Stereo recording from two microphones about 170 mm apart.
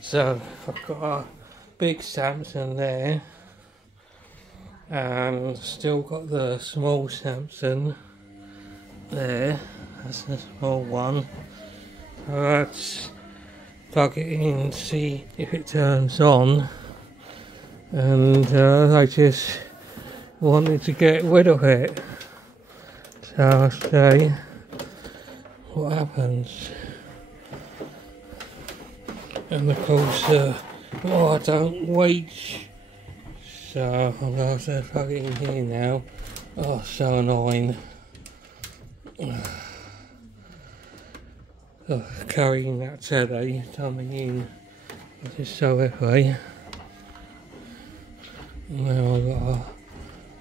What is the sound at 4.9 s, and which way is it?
Speech, 15° right (ahead or behind).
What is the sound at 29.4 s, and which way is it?
A man's voice, 45° right (ahead or behind).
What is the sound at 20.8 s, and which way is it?
Speech, 5° right (ahead or behind).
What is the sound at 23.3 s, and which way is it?
Speech, 15° right (ahead or behind).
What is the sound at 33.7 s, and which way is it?
Speech, 50° right (ahead or behind).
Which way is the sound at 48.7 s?
40° right (ahead or behind).